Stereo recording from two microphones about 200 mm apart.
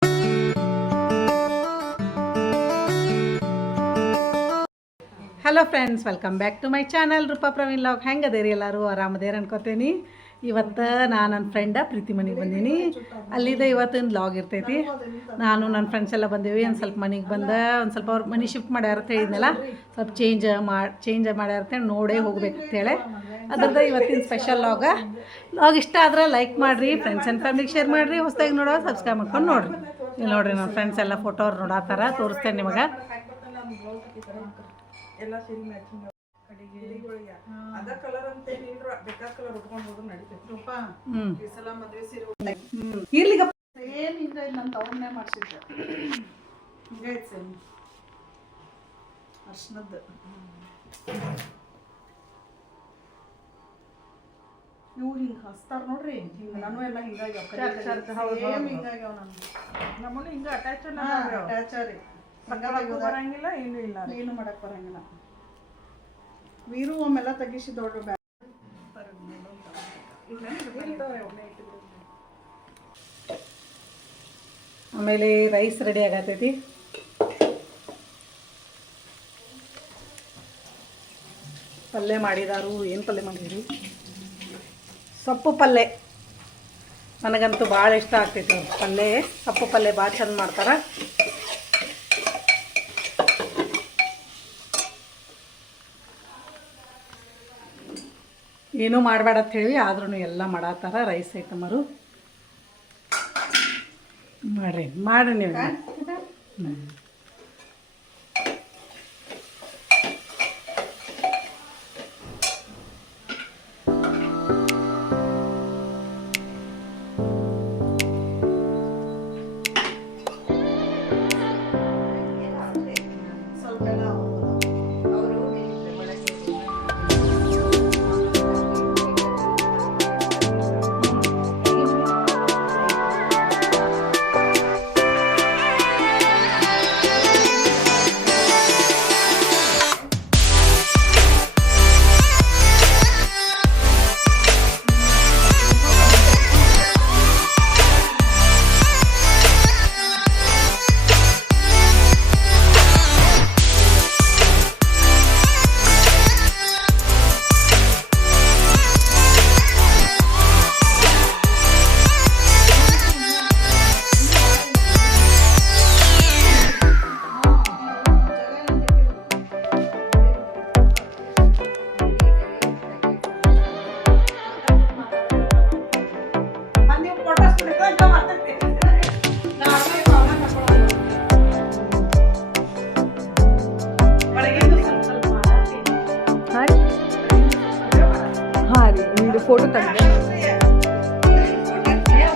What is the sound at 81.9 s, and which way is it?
Speech, 5° right (ahead or behind).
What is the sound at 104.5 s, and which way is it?
Speech, 35° right (ahead or behind).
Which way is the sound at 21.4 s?
Centre (ahead or behind).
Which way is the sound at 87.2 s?
10° left (ahead or behind).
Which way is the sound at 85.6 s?
10° left (ahead or behind).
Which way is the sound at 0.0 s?
Centre (ahead or behind).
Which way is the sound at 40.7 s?
5° right (ahead or behind).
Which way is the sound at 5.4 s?
Centre (ahead or behind).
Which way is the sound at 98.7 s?
10° left (ahead or behind).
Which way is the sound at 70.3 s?
5° left (ahead or behind).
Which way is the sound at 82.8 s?
15° left (ahead or behind).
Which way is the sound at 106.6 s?
10° right (ahead or behind).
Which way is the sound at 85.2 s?
10° left (ahead or behind).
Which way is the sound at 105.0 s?
15° right (ahead or behind).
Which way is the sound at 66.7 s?
5° left (ahead or behind).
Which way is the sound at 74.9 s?
20° right (ahead or behind).